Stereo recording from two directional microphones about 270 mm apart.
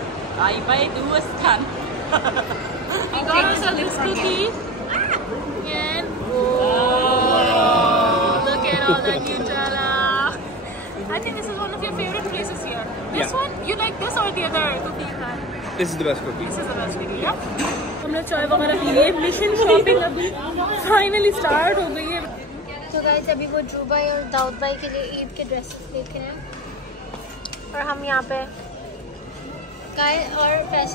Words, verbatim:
Aí vai duas kan. Agora sa diskusi. Yan. Oh, look at all that Nutella. I think this is one of your favorite places here. This yeah. one, you like this or the other cookie you had? This is the best cookie. This is the best cookie. Yep. हमने चाय वगैरह P है. Mission shopping अभी finally start हो गई है. तो guys अभी वो ध्रुव भाई और दाऊद भाई के लिए ईद के ड्रेसेस देख रहे हैं और हम यहाँ पे गाइस और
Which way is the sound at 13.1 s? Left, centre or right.
Centre.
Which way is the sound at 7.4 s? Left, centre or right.
Centre.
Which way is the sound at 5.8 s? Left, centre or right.
Centre.